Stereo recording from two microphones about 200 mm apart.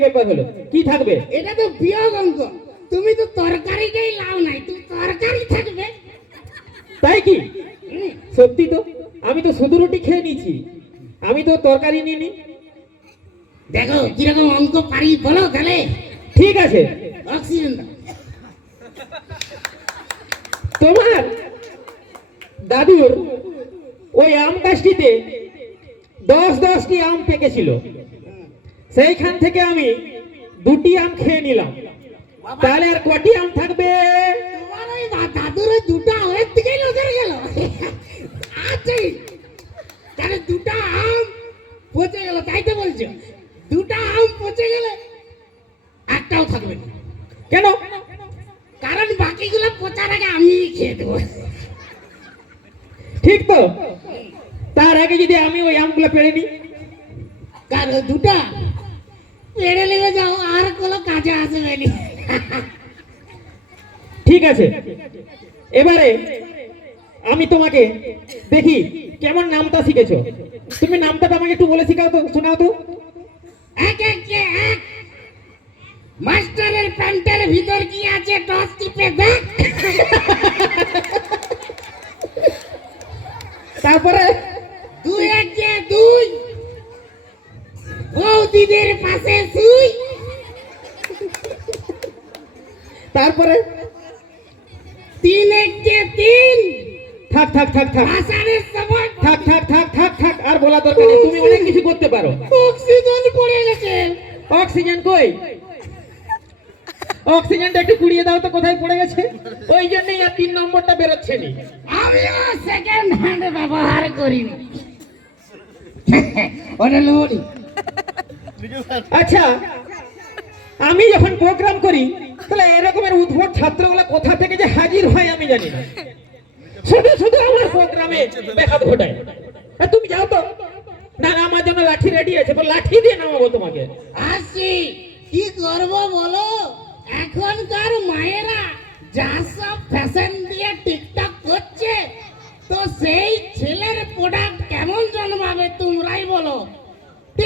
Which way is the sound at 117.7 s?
35° left (ahead or behind).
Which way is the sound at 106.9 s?
10° left (ahead or behind).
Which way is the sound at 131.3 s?
35° right (ahead or behind).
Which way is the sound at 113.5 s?
Centre (ahead or behind).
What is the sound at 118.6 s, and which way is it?
A man's voice, 40° right (ahead or behind).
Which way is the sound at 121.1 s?
50° right (ahead or behind).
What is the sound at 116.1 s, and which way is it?
A man's voice, 55° left (ahead or behind).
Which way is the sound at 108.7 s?
40° right (ahead or behind).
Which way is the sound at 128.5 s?
30° right (ahead or behind).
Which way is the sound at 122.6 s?
65° right (ahead or behind).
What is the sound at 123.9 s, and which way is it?
A man's voice, 35° right (ahead or behind).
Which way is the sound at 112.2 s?
50° left (ahead or behind).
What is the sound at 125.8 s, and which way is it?
A woman's voice, 5° right (ahead or behind).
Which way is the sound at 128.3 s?
55° right (ahead or behind).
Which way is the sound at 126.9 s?
40° right (ahead or behind).